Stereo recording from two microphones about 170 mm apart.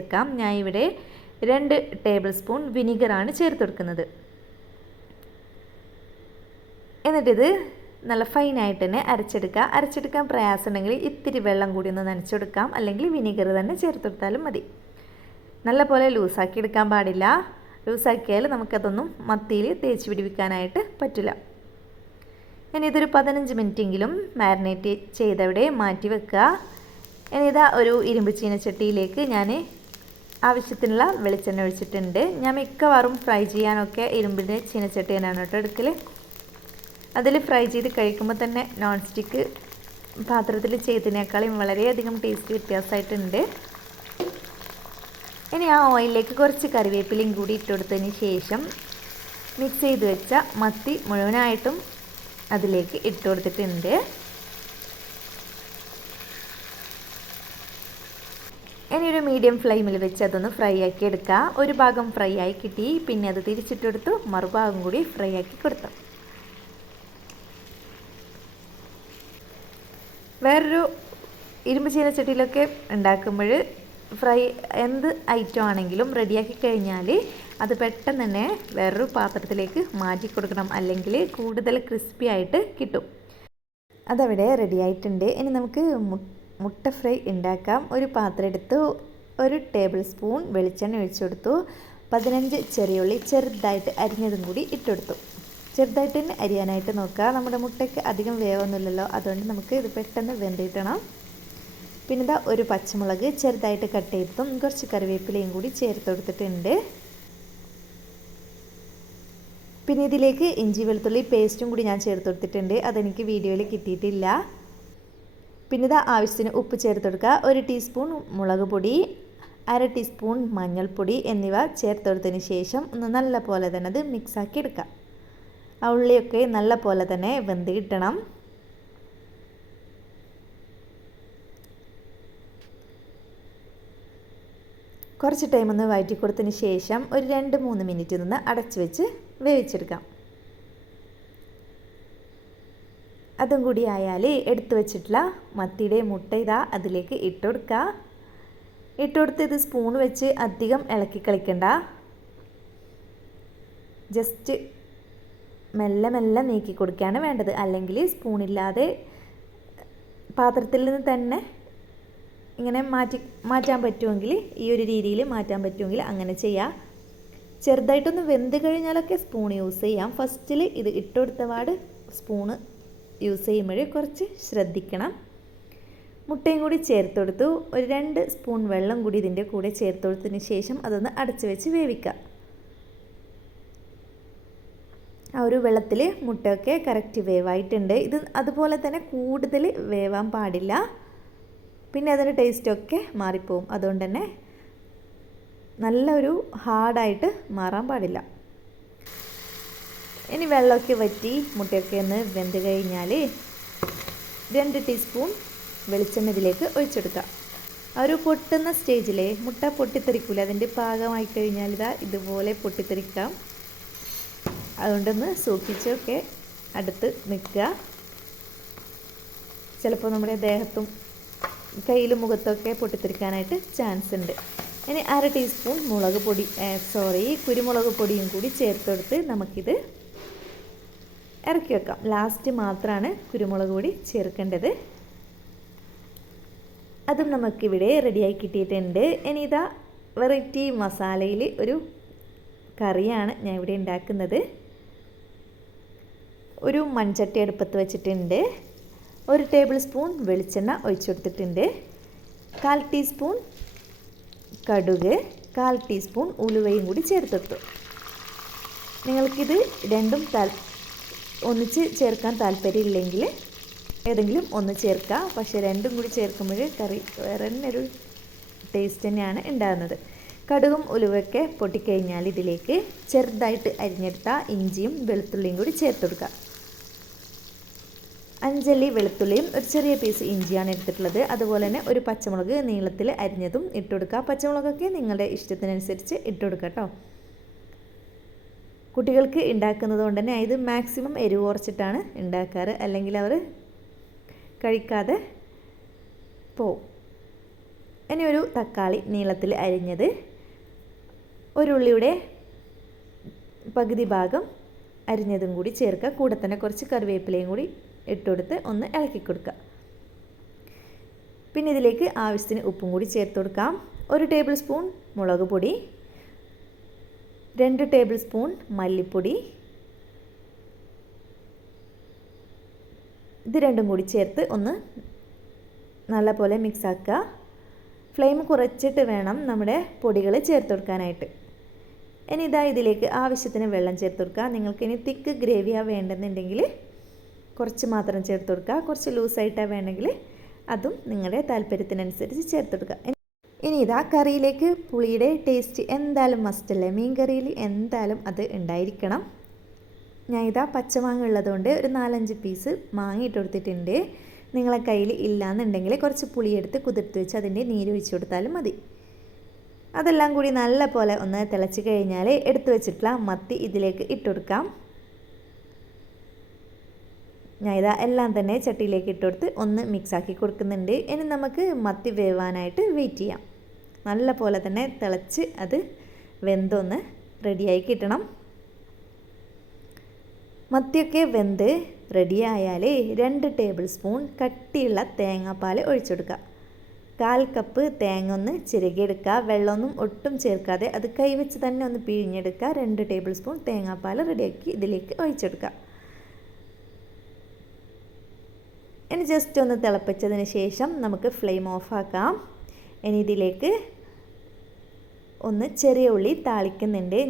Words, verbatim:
ചേർക്കാം. ഞാൻ ഇവിടെ രണ്ട് ടേബിൾ സ്പൂൺ വിനീഗറാണ് ചേർത്ത് കൊടുക്കുന്നത്. എന്നിട്ടിത് നല്ല ഫൈനായിട്ട് തന്നെ അരച്ചെടുക്കുക. അരച്ചെടുക്കാൻ പ്രയാസമുണ്ടെങ്കിൽ ഇത്തിരി വെള്ളം കൂടി ഒന്ന് നനച്ചെടുക്കാം, അല്ലെങ്കിൽ വിനീഗർ തന്നെ ചേർത്ത് കൊടുത്താലും മതി. നല്ലപോലെ ലൂസാക്കി എടുക്കാൻ പാടില്ല. ലൂസാക്കിയാൽ നമുക്കതൊന്നും മത്തിയിൽ തേച്ച് പിടിപ്പിക്കാനായിട്ട് പറ്റില്ല. ഇനി ഇതൊരു പതിനഞ്ച് മിനിറ്റെങ്കിലും മാരിനേറ്റ് ചെയ്തവിടെ മാറ്റി വെക്കുക. ഇനി ഇതാ ഒരു ഇരുമ്പ് ചീനച്ചട്ടിയിലേക്ക് ഞാൻ ആവശ്യത്തിനുള്ള വെളിച്ചെണ്ണ ഒഴിച്ചിട്ടുണ്ട്. ഞാൻ മിക്കവാറും ഫ്രൈ ചെയ്യാനൊക്കെ ഇരുമ്പിൻ്റെ ചീനച്ചട്ടി തന്നെയാണ് കേട്ടോ എടുക്കൽ. അതിൽ ഫ്രൈ ചെയ്ത് കഴിക്കുമ്പോൾ തന്നെ നോൺ സ്റ്റിക്ക് പാത്രത്തിൽ ചെയ്തതിനേക്കാളും വളരെയധികം ടേസ്റ്റ് വ്യത്യാസമായിട്ടുണ്ട്. ഇനി ആ ഓയിലിലേക്ക് കുറച്ച് കറിവേപ്പിലയും കൂടി ഇട്ട് കൊടുത്തതിന് ശേഷം മിക്സ് ചെയ്ത് വെച്ച മത്തി മുഴുവനായിട്ടും അതിലേക്ക് ഇട്ട് കൊടുത്തിട്ടുണ്ട്. ഇനി ഒരു മീഡിയം ഫ്ലെയിമിൽ വെച്ച് അതൊന്ന് ഫ്രൈ ആക്കി എടുക്കുക. ഒരു ഭാഗം ഫ്രൈ ആയി കിട്ടി, പിന്നെ അത് തിരിച്ചിട്ടെടുത്തു മറുഭാഗം കൂടി ഫ്രൈ ആക്കി കൊടുത്തു. വേറൊരു ഇരുമ്പ് ചീനച്ചട്ടിയിലൊക്കെ ഉണ്ടാക്കുമ്പോൾ ഫ്രൈ എന്ത് ഐറ്റം ആണെങ്കിലും റെഡിയാക്കി കഴിഞ്ഞാൽ അത് പെട്ടെന്ന് തന്നെ വേറൊരു പാത്രത്തിലേക്ക് മാറ്റി കൊടുക്കണം, അല്ലെങ്കിൽ കൂടുതൽ ക്രിസ്പി ആയിട്ട് കിട്ടും. അതവിടെ റെഡി ആയിട്ടുണ്ട്. ഇനി നമുക്ക് മുട്ട ഫ്രൈ ഉണ്ടാക്കാം. ഒരു പാത്രം എടുത്ത് ഒരു ടേബിൾ സ്പൂൺ വെളിച്ചെണ്ണ ഒഴിച്ചു കൊടുത്തു. പതിനഞ്ച് ചെറിയുള്ളി ചെറുതായിട്ട് അരിഞ്ഞതും കൂടി ഇട്ടെടുത്തു. ചെറുതായിട്ട് തന്നെ അരിയാനായിട്ട് നോക്കുക. നമ്മുടെ മുട്ടയ്ക്ക് അധികം വേവൊന്നുമില്ലല്ലോ, അതുകൊണ്ട് നമുക്ക് ഇത് പെട്ടെന്ന് വെന്ത് കിട്ടണം. പിന്നെ ഇതാ ഒരു പച്ചമുളക് ചെറുതായിട്ട് കട്ട് ചെയ്തും കുറച്ച് കറിവേപ്പിലയും കൂടി ചേർത്ത് കൊടുത്തിട്ടുണ്ട്. പിന്നെ ഇതിലേക്ക് ഇഞ്ചി വെളുത്തുള്ളി പേസ്റ്റും കൂടി ഞാൻ ചേർത്ത് കൊടുത്തിട്ടുണ്ട്. അതെനിക്ക് വീഡിയോയിൽ കിട്ടിയിട്ടില്ല. പിന്നെ ഇതാ ആവശ്യത്തിന് ഉപ്പ് ചേർത്ത് കൊടുക്കുക. ഒരു ടീസ്പൂൺ മുളക് പൊടി, അര ടീസ്പൂൺ മഞ്ഞൾപ്പൊടി എന്നിവ ചേർത്ത് കൊടുത്തതിന് ശേഷം ഒന്ന് നല്ല പോലെ തന്നെ അത് മിക്സാക്കി എടുക്കുക. ആ ഉള്ളിയൊക്കെ നല്ല പോലെ തന്നെ വെന്ത് കിട്ടണം. കുറച്ച് ടൈം ഒന്ന് വഴറ്റി കൊടുത്തതിന് ശേഷം ഒരു രണ്ട് മൂന്ന് മിനിറ്റ് നിന്ന് അടച്ചു വെച്ച് വേവിച്ചെടുക്കാം. അതും കൂടി ആയാൽ എടുത്തു വെച്ചിട്ടുള്ള മത്തിയുടെ മുട്ട ഇതാ അതിലേക്ക് ഇട്ട് കൊടുക്കുക. ഇട്ട് കൊടുത്ത് ഇത് സ്പൂൺ വെച്ച് അധികം ഇളക്കി കളിക്കണ്ട, ജസ്റ്റ് മെല്ലെ മെല്ലെ നീക്കി കൊടുക്കുകയാണ് വേണ്ടത്. അല്ലെങ്കിൽ സ്പൂണില്ലാതെ പാത്രത്തിൽ നിന്ന് തന്നെ ഇങ്ങനെ മാറ്റി മാറ്റാൻ പറ്റുമെങ്കിൽ, ഈ ഒരു രീതിയിൽ മാറ്റാൻ പറ്റുമെങ്കിൽ അങ്ങനെ ചെയ്യാം. ചെറുതായിട്ടൊന്ന് വെന്ത് കഴിഞ്ഞാലൊക്കെ സ്പൂൺ യൂസ് ചെയ്യാം. ഫസ്റ്റിൽ ഇത് ഇട്ട് കൊടുത്തപാട് സ്പൂണ് യൂസ് ചെയ്യുമ്പോൾ കുറച്ച് ശ്രദ്ധിക്കണം. മുട്ടയും കൂടി ചേർത്ത് കൊടുത്തു. ഒരു രണ്ട് സ്പൂൺ വെള്ളം കൂടി ഇതിൻ്റെ കൂടെ ചേർത്ത് കൊടുത്തതിന് ശേഷം അതൊന്ന് അടച്ച് വെച്ച് വേവിക്കുക. ആ ഒരു വെള്ളത്തിൽ മുട്ടയൊക്കെ കറക്റ്റ് വേവായിട്ടുണ്ട്. ഇത് അതുപോലെ തന്നെ കൂടുതൽ വേവാൻ പാടില്ല, പിന്നെ അതിൻ്റെ ടേസ്റ്റൊക്കെ മാറിപ്പോവും. അതുകൊണ്ട് തന്നെ നല്ലൊരു ഹാർഡായിട്ട് മാറാൻ പാടില്ല. ഇനി വെള്ളമൊക്കെ വറ്റി മുട്ടയൊക്കെ ഒന്ന് വെന്ത് കഴിഞ്ഞാൽ രണ്ട് ടീസ്പൂൺ വെളിച്ചെണ്ണ ഇതിലേക്ക് ഒഴിച്ചെടുക്കുക. ആ ഒരു പൊട്ടുന്ന സ്റ്റേജിൽ മുട്ട പൊട്ടിത്തെറിക്കില്ല, അതിൻ്റെ പാകമായി കഴിഞ്ഞാൽ ഇതാ ഇതുപോലെ പൊട്ടിത്തെറിക്കാം. അതുകൊണ്ടൊന്ന് സൂക്ഷിച്ചൊക്കെ അടുത്ത് നിൽക്കുക. ചിലപ്പോൾ നമ്മുടെ ദേഹത്തും കയ്യിലും മുഖത്തൊക്കെ പൊട്ടിത്തെറിക്കാനായിട്ട് ചാൻസ് ഉണ്ട്. ഇനി അര ടീസ്പൂൺ മുളക് പൊടി സോറി കുരുമുളക് പൊടിയും കൂടി ചേർത്തെടുത്ത് നമുക്കിത് ഇറക്കി വെക്കാം. ലാസ്റ്റ് മാത്രമാണ് കുരുമുളക് പൊടി ചേർക്കേണ്ടത്. അതും നമുക്കിവിടെ റെഡിയായി കിട്ടിയിട്ടുണ്ട്. ഇനി ഇതാ വെറൈറ്റി മസാലയിൽ ഒരു കറിയാണ് ഞാൻ ഇവിടെ ഉണ്ടാക്കുന്നത്. ഒരു മൺചട്ടി അടുപ്പത്ത് വെച്ചിട്ടുണ്ട്. ഒരു ടേബിൾ സ്പൂൺ വെളിച്ചെണ്ണ ഒഴിച്ചു കൊടുത്തിട്ടുണ്ട്. കാൽ ടീസ്പൂൺ കടുക്, കാൽ ടീസ്പൂൺ ഉലുവയും കൂടി ചേർത്തെടുത്തു. നിങ്ങൾക്കിത് രണ്ടും താൽ ഒന്നിച്ച് ചേർക്കാൻ താല്പര്യമില്ലെങ്കിൽ ഏതെങ്കിലും ഒന്ന് ചേർക്കാം. പക്ഷേ രണ്ടും കൂടി ചേർക്കുമ്പോൾ കറി വേറെ തന്നെ ഒരു ടേസ്റ്റ് തന്നെയാണ് ഉണ്ടാകുന്നത്. കടുകും ഉലുവയൊക്കെ പൊട്ടിക്കഴിഞ്ഞാൽ ഇതിലേക്ക് ചെറുതായിട്ട് അരിഞ്ഞെടുത്ത ഇഞ്ചിയും വെളുത്തുള്ളിയും കൂടി ചേർത്ത് കൊടുക്കുക. അഞ്ചല്ലി വെളുത്തുള്ളിയും ഒരു ചെറിയ പീസ് ഇഞ്ചിയാണ് എടുത്തിട്ടുള്ളത്. അതുപോലെ തന്നെ ഒരു പച്ചമുളക് നീളത്തിൽ അരിഞ്ഞതും ഇട്ട് കൊടുക്കുക. പച്ചമുളകൊക്കെ നിങ്ങളുടെ ഇഷ്ടത്തിനനുസരിച്ച് ഇട്ട് കൊടുക്കുക കേട്ടോ. കുട്ടികൾക്ക് ഉണ്ടാക്കുന്നത് കൊണ്ട് തന്നെ ഇത് മാക്സിമം എരിവ് കുറച്ചിട്ടാണ് ഉണ്ടാക്കാറ്, അല്ലെങ്കിൽ അവർ കഴിക്കാതെ പോവും. ഇനി ഒരു തക്കാളി നീളത്തിൽ അരിഞ്ഞത്, ഒരു ഉള്ളിയുടെ പകുതി ഭാഗം അരിഞ്ഞതും കൂടി ചേർക്കുക. കൂടെ തന്നെ കുറച്ച് കറിവേപ്പിലയും കൂടി ഇട്ടുകൊടുത്ത് ഒന്ന് ഇളക്കി കൊടുക്കുക. പിന്നെ ഇതിലേക്ക് ആവശ്യത്തിന് ഉപ്പും കൂടി ചേർത്ത് കൊടുക്കാം. ഒരു ടേബിൾ സ്പൂൺ മുളക് പൊടി, രണ്ട് ടേബിൾ സ്പൂൺ മല്ലിപ്പൊടി, ഇത് രണ്ടും കൂടി ചേർത്ത് ഒന്ന് നല്ലപോലെ മിക്സ് ആക്കുക. ഫ്ലെയിം കുറച്ചിട്ട് വേണം നമ്മുടെ പൊടികൾ ചേർത്ത് കൊടുക്കാനായിട്ട്. ഇനി ഇതാ ഇതിലേക്ക് ആവശ്യത്തിന് വെള്ളം ചേർത്ത് കൊടുക്കുക. നിങ്ങൾക്ക് ഇനി തിക്ക് ഗ്രേവിയാണ് വേണ്ടെന്നുണ്ടെങ്കിൽ കുറച്ച് മാത്രം ചേർത്ത് കൊടുക്കുക. കുറച്ച് ലൂസായിട്ടാണ് വേണമെങ്കിൽ അതും നിങ്ങളുടെ താല്പര്യത്തിനനുസരിച്ച് ചേർത്ത് കൊടുക്കുക. ഇനി ഇതാ കറിയിലേക്ക് പുളിയുടെ ടേസ്റ്റ് എന്തായാലും മസ്റ്റല്ലേ, മീൻ കറിയിൽ എന്തായാലും അത് ഉണ്ടായിരിക്കണം. ഞാൻ ഇതാ പച്ചമാങ്ങ ഉള്ളതുകൊണ്ട് ഒരു നാലഞ്ച് പീസ് മാങ്ങ ഇട്ട് കൊടുത്തിട്ടുണ്ട്. നിങ്ങളെ കയ്യിൽ ഇല്ലയെന്നുണ്ടെങ്കിൽ കുറച്ച് പുളിയെടുത്ത് കുതിർത്ത് വെച്ച് അതിൻ്റെ നീര് ഒഴിച്ച് കൊടുത്താലും മതി. അതെല്ലാം കൂടി നല്ല പോലെ ഒന്ന് തിളച്ച് കഴിഞ്ഞാൽ എടുത്ത് വെച്ചിട്ടുള്ള മത്തി ഇതിലേക്ക് ഇട്ട് കൊടുക്കാം. ഞാൻ ഇതാ എല്ലാം തന്നെ ചട്ടിയിലേക്ക് ഇട്ട് കൊടുത്ത് ഒന്ന് മിക്സാക്കി കൊടുക്കുന്നുണ്ട്. ഇനി നമുക്ക് മത്തി വേവാനായിട്ട് വെയിറ്റ് ചെയ്യാം. നല്ല പോലെ തന്നെ തിളച്ച് അത് വെന്തൊന്ന് റെഡിയായി കിട്ടണം. മത്തിയൊക്കെ വെന്ത് റെഡിയായാൽ രണ്ട് ടേബിൾ സ്പൂൺ കട്ടിയുള്ള തേങ്ങാപ്പാൽ ഒഴിച്ചു കൊടുക്കുക. കാൽ കപ്പ് തേങ്ങ ഒന്ന് ചിരകിയെടുക്കുക. വെള്ളമൊന്നും ഒട്ടും ചേർക്കാതെ അത് കൈവച്ച് തന്നെ ഒന്ന് പിഴിഞ്ഞെടുക്കുക. രണ്ട് ടേബിൾ സ്പൂൺ തേങ്ങാപ്പാൽ റെഡിയാക്കി ഇതിലേക്ക് ഒഴിച്ചെടുക്കുക. ഇനി ജസ്റ്റ് ഒന്ന് തിളപ്പിച്ചതിന് ശേഷം നമുക്ക് ഫ്ലെയിം ഓഫാക്കാം. ഇനി ഇതിലേക്ക് ഒന്ന് ചെറിയ ഉള്ളി താളിക്കുന്നുണ്ട്.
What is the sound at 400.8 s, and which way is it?
A woman's voice, 10° right (ahead or behind).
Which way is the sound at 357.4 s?
10° right (ahead or behind).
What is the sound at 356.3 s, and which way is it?
A woman's voice, 15° right (ahead or behind).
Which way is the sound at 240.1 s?
10° right (ahead or behind).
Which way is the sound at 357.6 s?
10° left (ahead or behind).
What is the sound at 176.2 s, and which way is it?
A woman's voice, 5° right (ahead or behind).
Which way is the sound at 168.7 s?
20° left (ahead or behind).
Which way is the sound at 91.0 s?
15° left (ahead or behind).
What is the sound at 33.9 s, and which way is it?
Speech, 30° right (ahead or behind).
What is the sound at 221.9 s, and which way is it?
Speech, centre (ahead or behind).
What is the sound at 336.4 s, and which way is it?
A woman's voice, 10° right (ahead or behind).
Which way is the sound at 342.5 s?
10° right (ahead or behind).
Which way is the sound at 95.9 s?
15° left (ahead or behind).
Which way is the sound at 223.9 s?
10° left (ahead or behind).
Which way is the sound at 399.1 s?
10° left (ahead or behind).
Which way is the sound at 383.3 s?
10° right (ahead or behind).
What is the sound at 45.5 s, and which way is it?
Speech, 5° left (ahead or behind).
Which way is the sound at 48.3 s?
Centre (ahead or behind).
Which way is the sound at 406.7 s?
10° left (ahead or behind).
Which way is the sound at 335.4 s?
10° right (ahead or behind).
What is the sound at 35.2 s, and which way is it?
A woman's voice, 10° left (ahead or behind).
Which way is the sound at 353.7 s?
10° right (ahead or behind).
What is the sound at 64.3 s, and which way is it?
A woman's voice, centre (ahead or behind).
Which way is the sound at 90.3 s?
Centre (ahead or behind).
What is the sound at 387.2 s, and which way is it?
A woman's voice, 10° right (ahead or behind).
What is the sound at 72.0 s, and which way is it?
A woman's voice, 30° right (ahead or behind).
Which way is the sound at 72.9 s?
5° left (ahead or behind).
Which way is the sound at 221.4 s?
20° left (ahead or behind).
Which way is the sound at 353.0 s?
10° left (ahead or behind).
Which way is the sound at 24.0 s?
Centre (ahead or behind).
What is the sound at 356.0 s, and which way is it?
A woman's voice, 10° left (ahead or behind).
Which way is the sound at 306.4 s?
5° right (ahead or behind).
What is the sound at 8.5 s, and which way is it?
A woman's voice, 30° right (ahead or behind).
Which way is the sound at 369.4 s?
10° left (ahead or behind).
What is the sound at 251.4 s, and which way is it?
Speech, 10° left (ahead or behind).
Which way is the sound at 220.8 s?
5° right (ahead or behind).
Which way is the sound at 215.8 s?
15° left (ahead or behind).